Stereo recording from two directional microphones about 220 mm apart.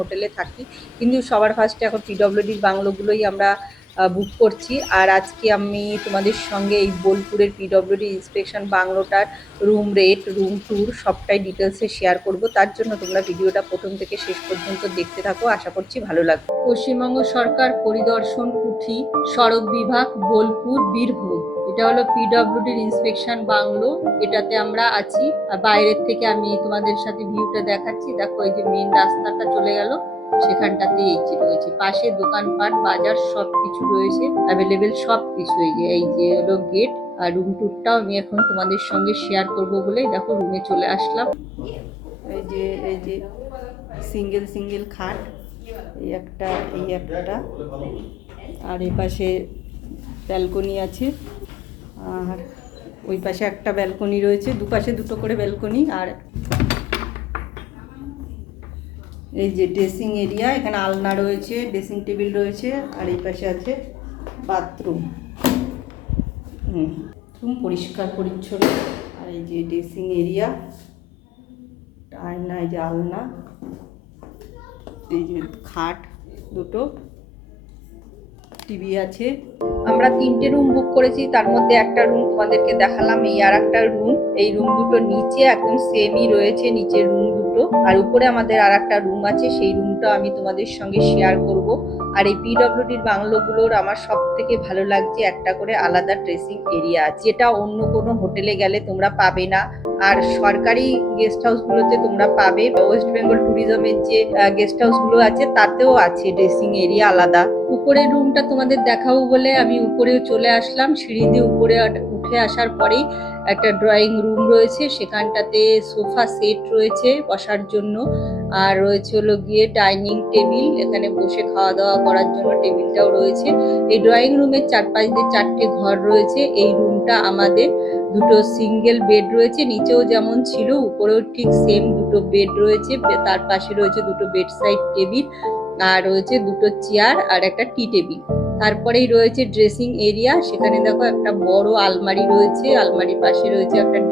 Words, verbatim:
হোটেলে থাকি, কিন্তু সবার ফার্স্টে এখন পিডব্লিউডির বাংলোগুলোই আমরা বুক করছি। আর আজকে আমি তোমাদের সঙ্গে এই বোলপুরের PWD inspection বাংলোটার room rate, room tour সবটাই ডিটেলসে শেয়ার করব। তার জন্য তোমরা ভিডিওটা প্রথম থেকে শেষ পর্যন্ত দেখতে থাকো, আশা করছি ভালো লাগবে। পশ্চিমবঙ্গ সরকার পরিদর্শন কুঠি, সড়ক বিভাগ, বোলপুর, বীরভূম। এটা হলো পিডব্লিউডির ইন্সপেকশন বাংলো, এটাতে আমরা আছি। বাইরের থেকে আমি তোমাদের সাথে ভিউটা দেখাচ্ছি। দেখো এই যে মেন রাস্তাটা চলে গেল, সেখানটাতে এই যে রয়েছে, পাশে দোকানপাট, বাজার সব কিছু রয়েছে, অ্যাভেলেবেল সব কিছু। এই যে এই যে হলো গেট। আর রুম ট্যুরটাও আমি এখন তোমাদের সঙ্গে শেয়ার করব বলেই দেখো রুমে চলে আসলাম। এই যে এই যে সিঙ্গেল সিঙ্গেল খাট, এই একটা এই একটা, আর এই পাশে ব্যালকনি আছে, আর ওই পাশে একটা ব্যালকনি রয়েছে, দুপাশে দুটো করে ব্যালকনি। আর এই যে ড্রেসিং এরিয়া, এখানে আলনা রয়েছে, ড্রেসিং টেবিল রয়েছে, আর এই পাশে আছে বাথরুম। হুম রুম পরিষ্কার পরিচ্ছন্ন। আর এই যে ড্রেসিং এরিয়া, আয়না, এই যে আলনা, এই যে খাট দুটো, টিভি আছে। আমরা তিনটে রুম বুক করেছি, তার মধ্যে একটা রুম তোমাদেরকে দেখালাম, এই আর একটা রুম। এই রুম দুটো নিচে একদম সেমই রয়েছে, নিচের রুম দুটো। আর উপরে আমাদের আর একটা রুম আছে, সেই রুমটা আমি তোমাদের সঙ্গে শেয়ার করব। আর এই পিডব্লিউডির বাংলোগুলোর আমার সব থেকে ভালো লাগছে একটা করে আলাদা ড্রেসিং এরিয়া, যেটা অন্য কোনো হোটেলে গেলে তোমরা পাবে না। আর সরকারি গেস্ট হাউসগুলোতে তোমরা পাবে, ওয়েস্ট বেঙ্গল ট্যুরিজমের যে গেস্ট হাউসগুলো আছে তাতেও আছে ড্রেসিং এরিয়া আলাদা। উপরের রুমটা তোমাদের দেখাবো বলে আমি উপরেও চলে আসলাম। সিঁড়ি দিয়ে উপরে উঠে আসার পরেই একটা ড্রয়িং রুম রয়েছে, সেখানটাতে সোফা সেট রয়েছে বসার জন্য, আর রয়েছে হলো গিয়ে ডাইনিং টেবিল, এখানে বসে খাওয়া দাওয়া করার জন্য টেবিলটাও রয়েছে। এই ড্রয়িং রুমের চারপাশ দিয়ে চারটে ঘর রয়েছে। এই রুমটা আমাদের দুটো সিঙ্গেল বেড রয়েছে, নিচেও যেমন ছিল উপরেও ঠিক সেম দুটো বেড রয়েছে, তার পাশে রয়েছে দুটো বেড সাইড টেবিল, আর রয়েছে দুটো চেয়ার আর একটা টি টেবিল। তারপরেই রয়েছে ড্রেসিং এরিয়া, সেখানে দেখো একটা বড় আলমারি রয়েছে, আলমারির পাশে রয়েছে একটা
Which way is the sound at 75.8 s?
5° left (ahead or behind).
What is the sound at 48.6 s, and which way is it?
A woman's voice, 10° left (ahead or behind).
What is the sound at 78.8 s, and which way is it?
A woman's voice, 5° left (ahead or behind).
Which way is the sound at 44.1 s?
5° left (ahead or behind).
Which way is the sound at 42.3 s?
Centre (ahead or behind).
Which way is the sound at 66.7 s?
10° right (ahead or behind).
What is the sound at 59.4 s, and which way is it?
A woman's voice, 5° right (ahead or behind).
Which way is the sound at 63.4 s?
15° right (ahead or behind).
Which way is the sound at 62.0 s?
5° left (ahead or behind).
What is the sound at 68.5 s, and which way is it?
Speech, 15° left (ahead or behind).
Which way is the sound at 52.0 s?
15° left (ahead or behind).